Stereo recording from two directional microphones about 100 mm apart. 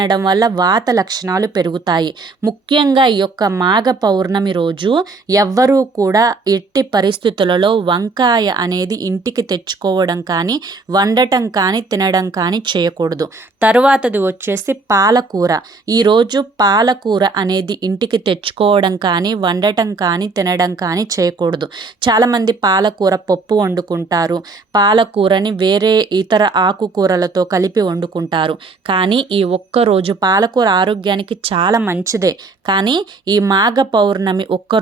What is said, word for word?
తినడం వల్ల వాత లక్షణాలు పెరుగుతాయి. ముఖ్యంగా ఈ యొక్క మాఘ పౌర్ణమి రోజు ఎవ్వరూ కూడా ఎట్టి పరిస్థితులలో వంకాయ అనేది ఇంటికి తెచ్చుకోవడం కానీ వండటం కానీ తినడం కానీ చేయకూడదు. తర్వాతది వచ్చేసి పాలకూర. ఈరోజు పాలకూర అనేది ఇంటికి తెచ్చుకోవడం కానీ వండటం కానీ తినడం కానీ చేయకూడదు. చాలామంది పాలకూర పప్పు వండుకుంటారు, పాలకూరని వేరే ఇతర ఆకుకూరలతో కలిపి వండుకుంటారు. కానీ ఈ ఒక్కరోజు పాలకూర ఆరోగ్యానికి చాలా మంచిదే, కానీ ఈ మాఘ పౌర్ణమి ఒక్క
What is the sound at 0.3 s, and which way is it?
Speech, 45° right (ahead or behind).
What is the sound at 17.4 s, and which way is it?
Speech, 45° right (ahead or behind).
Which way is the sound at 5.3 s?
35° right (ahead or behind).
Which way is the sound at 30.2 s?
45° right (ahead or behind).